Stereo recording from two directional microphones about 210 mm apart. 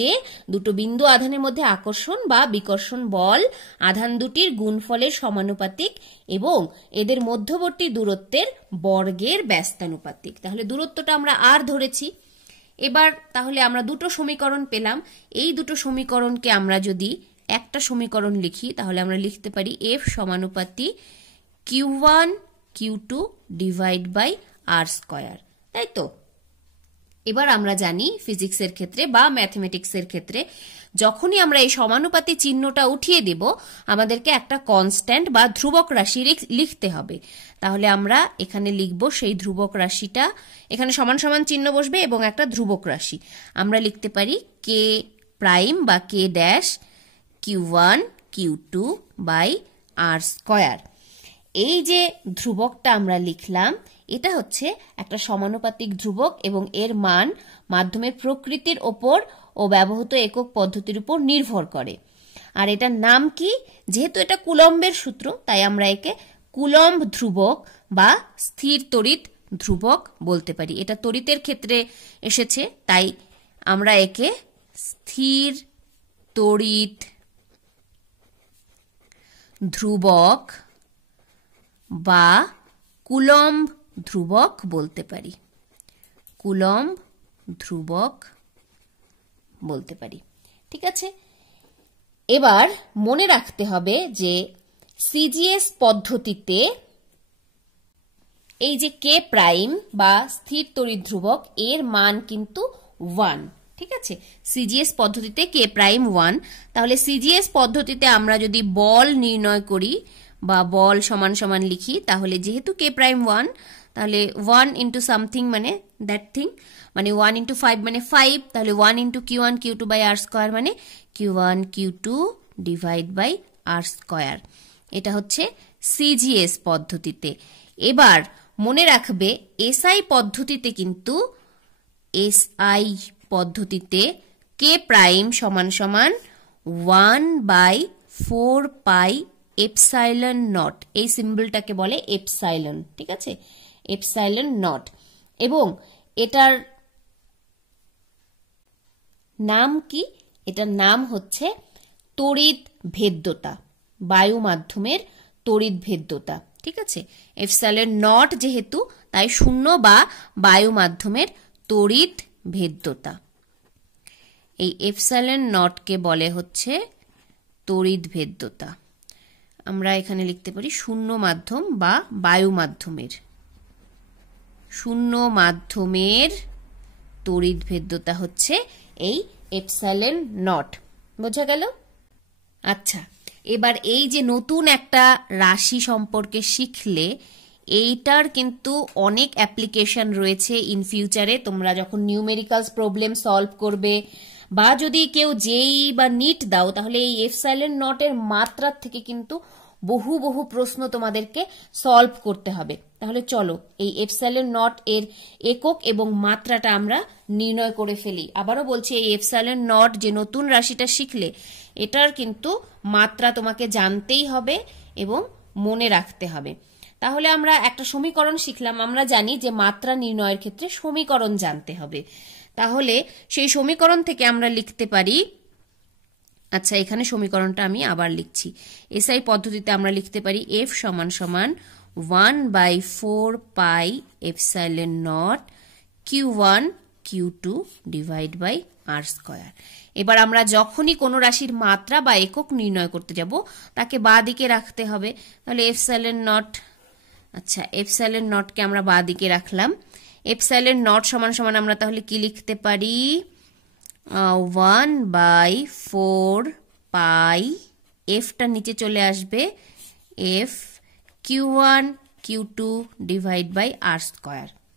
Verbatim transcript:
দুটো বিন্দু আধানের মধ্যে আকর্ষণ বা বিকর্ষণ বল আধান দুটির গুণফলের সমানুপাতিক এবং এদের মধ্যবর্তী দূরত্বের বর্গের ব্যস্তানুপাতিক। তাহলে দূরত্বটা আমরা আর ধরেছি। এবার তাহলে আমরা দুটো সমীকরণ পেলাম। এই দুটো সমীকরণকে আমরা যদি একটা সমীকরণ লিখি তাহলে আমরা লিখতে পারি F সমানুপাতি Q one Q two divide by R square, তাই তো? এবার আমরা জানি ফিজিক্সের ক্ষেত্রে বা ম্যাথমেটিক্সের ক্ষেত্রে যখনই আমরা এই সমানুপাতি চিহ্নটা উঠিয়ে দেব আমাদেরকে একটা কনস্ট্যান্ট বা ধ্রুবক রাশি লিখতে হবে। তাহলে আমরা এখানে লিখব সেই ধ্রুবক রাশিটা, এখানে সমান সমান চিহ্ন বসবে এবং একটা ধ্রুবক রাশি আমরা লিখতে পারি কে প্রাইম বা কে dash Q one Q two by R square. এই যে ধ্রুবকটা আমরা লিখলাম এটা হচ্ছে একটা সমানুপাতিক ধ্রুবক এবং এর মান মাধ্যমের প্রকৃতির ওপর ও ব্যবহৃত একক পদ্ধতির উপর নির্ভর করে। আর এটার নাম কি? যেহেতু এটা কুলম্বের সূত্র তাই আমরা একে কুলম্ব ধ্রুবক বা স্থির তড়িৎ ধ্রুবক বলতে পারি। এটা তড়িতের ক্ষেত্রে এসেছে তাই আমরা একে স্থির তড়িৎ ধ্রুবক বা কুলম্ব ধ্রুবক বলতে পারি। কুলম্ব ধ্রুবক বলতে পারি, ঠিক আছে? এবার মনে রাখতে হবে যে সিজিএস পদ্ধতিতে এই যে কে প্রাইম বা স্থির তড়িৎ ধ্রুবক এর মান কিন্তু ওয়ান, ঠিক আছে? সিজিএস পদ্ধতিতে কে প্রাইম ওয়ান। তাহলে সিজিএস পদ্ধতিতে আমরা যদি বল নির্ণয় করি বা বল সমান সমান লিখি তাহলে যেহেতু কে প্রাইম ওয়ান তাহলে ওয়ান ইন্টু সামথিং মানে দ্যাট থিং মানে ওয়ান ইন্টু ফাইভ মানে ফাইভ, তাহলে one into Q one Q two by R square মানে Q one Q two divide by R square. এটা হচ্ছে সিজিএস পদ্ধতিতে। এবার মনে রাখবে এসআই পদ্ধতিতে কিন্তু এসআই পদ্ধতিতে কে প্রাইম সমান সমান one by four pi epsilon not, এই সিম্বলটাকে বলে এপসাইলন, ঠিক আছে? Epsilon not. এবং এটার নাম কি? এটার নাম হচ্ছে তড়িৎ ভেদ্যতা, বায়ু মাধ্যমের তড়িৎ ভেদ্যতা, ঠিক আছে? এপসাইলন নট যেহেতু তাই শূন্য বা বায়ু মাধ্যমের তড়িৎ ভেদ্যতা। এই এপসাইলন নটকে বলে হচ্ছে তড়িৎ ভেদ্যতা। আমরা এখানে লিখতে পারি শূন্য মাধ্যম বা বায়ু মাধ্যমের, শূন্য মাধ্যমের তড়িৎ ভেদ্যতা হচ্ছে এই এপসাইলন নট। বোঝা গেল? আচ্ছা, এবার এই যে নতুন একটা রাশি সম্পর্কে শিখলে এইটার কিন্তু অনেক অ্যাপ্লিকেশন রয়েছে ইন ফিউচারে। তোমরা যখন নিউমেরিক্যালস প্রবলেম সলভ করবে বা যদি কেউ জেই বা নিট দাও তাহলে এই এপসাইলন নটের মাত্রার থেকে কিন্তু বহু বহু প্রশ্ন তোমাদেরকে সলভ করতে হবে। তাহলে চলো এই এপসাইলন নট এর একক এবং মাত্রাটা আমরা নির্ণয় করে ফেলি। আবারও বলছি এই এপসাইলন নট যে নতুন রাশিটা শিখলে এটার কিন্তু মাত্রা তোমাকে জানতেই হবে এবং মনে রাখতে হবে। তাহলে আমরা একটা সমীকরণ শিখলাম। আমরা জানি যে মাত্রা নির্ণয়ের ক্ষেত্রে সমীকরণ জানতে হবে। তাহলে সেই সমীকরণ থেকে আমরা লিখতে পারি, আচ্ছা এখানে সমীকরণটা আমি আবার লিখছি। এসআই পদ্ধতিতে আমরা লিখতে পারি এফ সমান সমান one by four pi epsilon naught Q one Q two divide by R square. এবার আমরা যখনই কোনো রাশির মাত্রা বা একক নির্ণয় করতে যাব তাকে বাঁ দিকে রাখতে হবে। তাহলে এপসাইলন নট, আচ্ছা এপসাইলন নটকে আমরা বাঁ দিকে রাখলাম। এপসাইলন নট সমান সমান আমরা তাহলে কি লিখতে পারি? ওয়ান বাই ফোর পাই, এফটা নিচে চলে আসবে, F Q one Q two divide by R square.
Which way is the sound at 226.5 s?
45° right (ahead or behind).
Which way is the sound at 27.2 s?
40° right (ahead or behind).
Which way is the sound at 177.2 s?
45° right (ahead or behind).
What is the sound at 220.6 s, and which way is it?
A woman's voice, 25° right (ahead or behind).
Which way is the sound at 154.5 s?
30° right (ahead or behind).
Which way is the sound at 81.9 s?
45° right (ahead or behind).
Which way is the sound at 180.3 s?
5° right (ahead or behind).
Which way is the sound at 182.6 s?
35° right (ahead or behind).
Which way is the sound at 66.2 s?
30° right (ahead or behind).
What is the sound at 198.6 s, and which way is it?
A woman's voice, 20° right (ahead or behind).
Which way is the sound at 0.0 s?
25° right (ahead or behind).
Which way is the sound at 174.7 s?
50° right (ahead or behind).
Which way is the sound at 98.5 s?
30° right (ahead or behind).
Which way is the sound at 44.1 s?
45° right (ahead or behind).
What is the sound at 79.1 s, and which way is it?
Speech, 50° right (ahead or behind).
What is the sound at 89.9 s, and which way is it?
A woman's voice, 30° right (ahead or behind).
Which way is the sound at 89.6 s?
40° right (ahead or behind).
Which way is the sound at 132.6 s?
45° right (ahead or behind).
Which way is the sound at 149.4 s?
30° right (ahead or behind).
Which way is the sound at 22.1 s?
45° right (ahead or behind).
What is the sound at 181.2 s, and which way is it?
Speech, 20° right (ahead or behind).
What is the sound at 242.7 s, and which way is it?
A woman's voice, 45° right (ahead or behind).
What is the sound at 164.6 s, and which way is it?
Speech, 45° right (ahead or behind).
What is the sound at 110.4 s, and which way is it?
A woman's voice, 45° right (ahead or behind).